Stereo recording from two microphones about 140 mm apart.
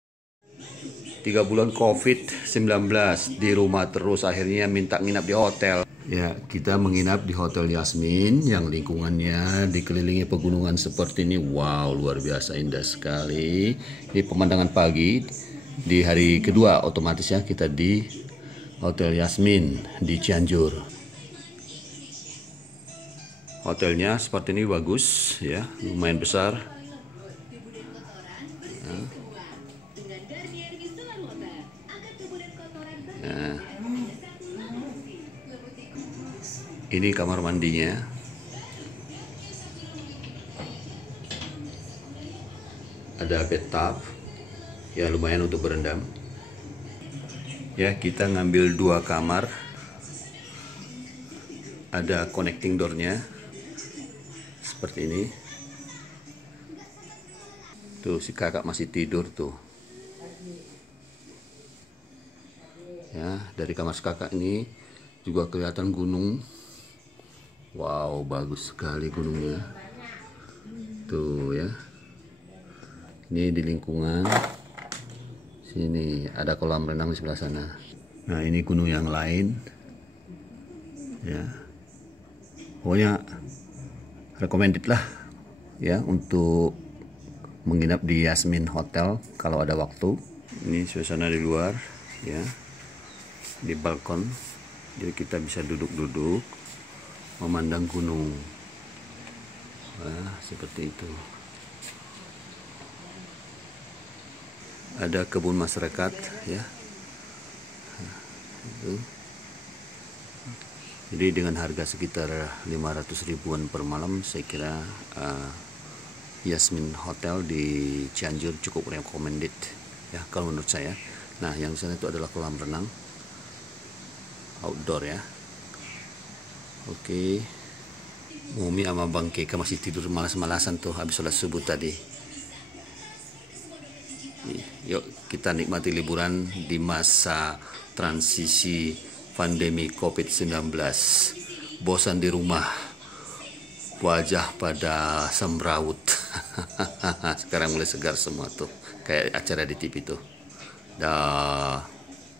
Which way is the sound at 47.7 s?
10° right (ahead or behind).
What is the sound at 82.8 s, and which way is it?
Speech, 5° right (ahead or behind).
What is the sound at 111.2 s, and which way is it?
Speech, 15° right (ahead or behind).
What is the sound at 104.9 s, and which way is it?
Speech, 10° right (ahead or behind).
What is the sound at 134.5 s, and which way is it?
A man's voice, 5° right (ahead or behind).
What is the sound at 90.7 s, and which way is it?
Speech, 10° right (ahead or behind).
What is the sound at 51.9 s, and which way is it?
Speech, 15° right (ahead or behind).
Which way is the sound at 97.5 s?
15° right (ahead or behind).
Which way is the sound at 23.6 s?
15° right (ahead or behind).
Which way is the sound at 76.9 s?
20° left (ahead or behind).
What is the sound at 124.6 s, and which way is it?
Speech, 10° right (ahead or behind).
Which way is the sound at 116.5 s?
5° right (ahead or behind).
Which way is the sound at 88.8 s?
45° left (ahead or behind).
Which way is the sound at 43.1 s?
15° left (ahead or behind).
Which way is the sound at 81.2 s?
15° right (ahead or behind).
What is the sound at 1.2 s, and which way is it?
A man's voice, 15° right (ahead or behind).